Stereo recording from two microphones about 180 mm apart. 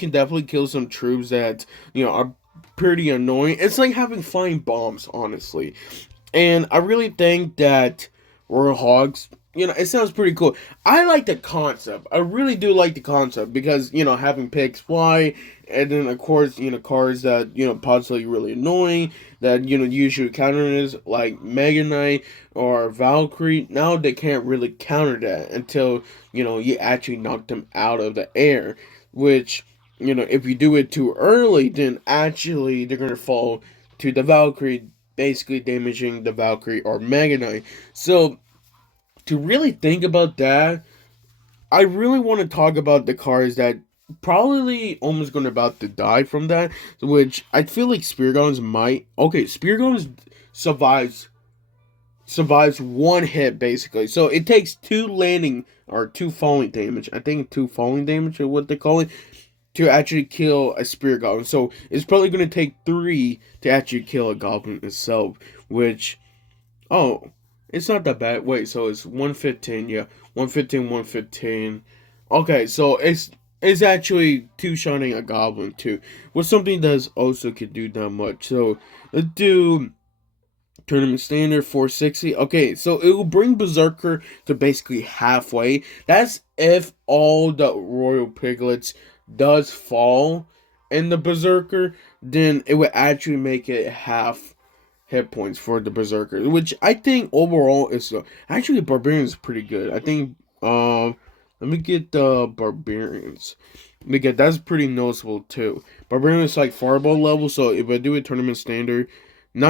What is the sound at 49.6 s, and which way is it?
Speech, 60° left (ahead or behind).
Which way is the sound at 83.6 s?
65° left (ahead or behind).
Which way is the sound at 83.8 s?
50° left (ahead or behind).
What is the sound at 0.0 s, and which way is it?
Speech, 60° left (ahead or behind).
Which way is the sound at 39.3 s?
45° left (ahead or behind).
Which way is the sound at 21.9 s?
40° left (ahead or behind).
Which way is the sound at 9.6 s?
40° left (ahead or behind).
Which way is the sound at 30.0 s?
50° left (ahead or behind).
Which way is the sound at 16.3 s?
50° left (ahead or behind).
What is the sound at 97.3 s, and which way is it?
Speech, 70° left (ahead or behind).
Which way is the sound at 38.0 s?
60° left (ahead or behind).